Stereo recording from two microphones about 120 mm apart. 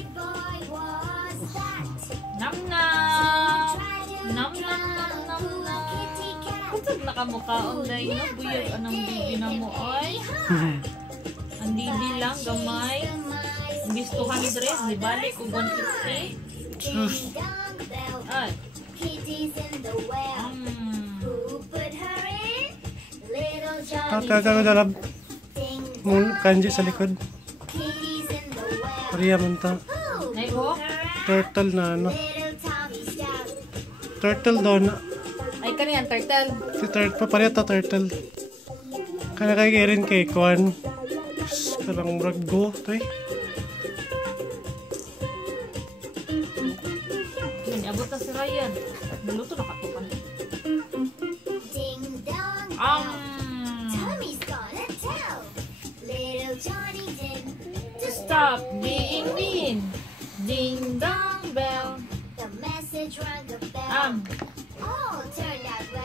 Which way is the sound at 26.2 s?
10° right (ahead or behind).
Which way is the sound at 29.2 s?
10° right (ahead or behind).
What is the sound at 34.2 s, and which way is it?
Speech, 5° right (ahead or behind).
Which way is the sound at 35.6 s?
20° right (ahead or behind).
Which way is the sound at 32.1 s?
50° right (ahead or behind).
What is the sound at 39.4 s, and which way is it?
Speech, centre (ahead or behind).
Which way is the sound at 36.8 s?
5° right (ahead or behind).